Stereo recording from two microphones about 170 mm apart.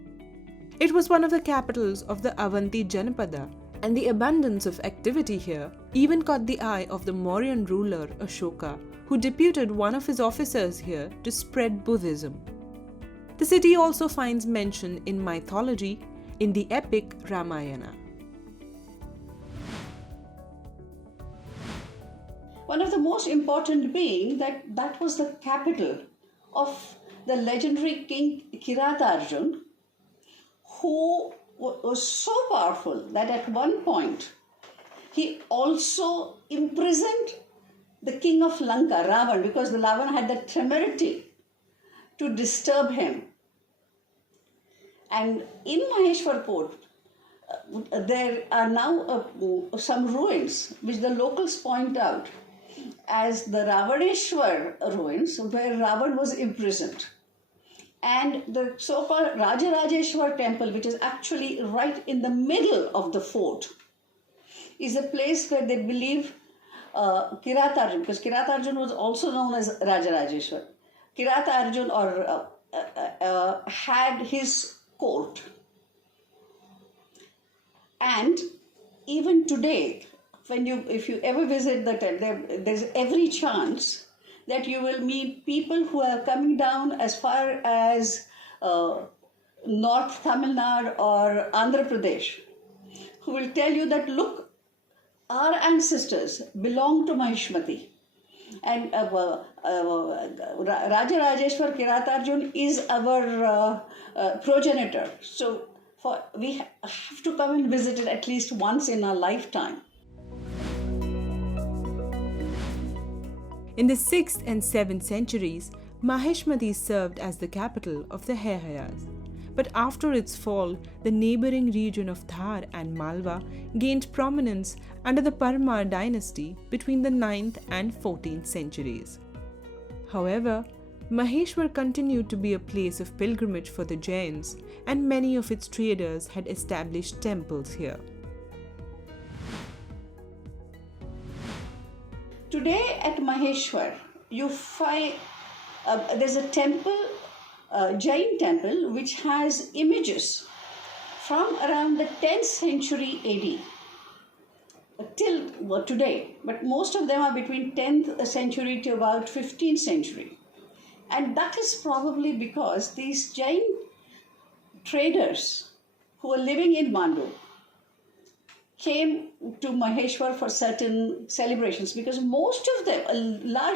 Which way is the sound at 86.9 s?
40° left (ahead or behind).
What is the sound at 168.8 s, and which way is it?
A woman's voice, 40° left (ahead or behind).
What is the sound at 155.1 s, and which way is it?
A woman's voice, 40° left (ahead or behind).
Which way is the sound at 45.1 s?
40° left (ahead or behind).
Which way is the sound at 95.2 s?
40° left (ahead or behind).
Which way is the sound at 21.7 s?
Centre (ahead or behind).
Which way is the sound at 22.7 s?
40° left (ahead or behind).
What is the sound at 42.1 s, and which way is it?
A woman's voice, 40° left (ahead or behind).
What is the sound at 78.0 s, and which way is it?
A woman's voice, 40° left (ahead or behind).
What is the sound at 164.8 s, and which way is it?
A woman's voice, 40° left (ahead or behind).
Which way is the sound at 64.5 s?
40° left (ahead or behind).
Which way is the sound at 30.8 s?
45° left (ahead or behind).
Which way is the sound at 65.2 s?
40° left (ahead or behind).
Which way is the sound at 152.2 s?
40° left (ahead or behind).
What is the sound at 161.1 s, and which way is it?
A woman's voice, 40° left (ahead or behind).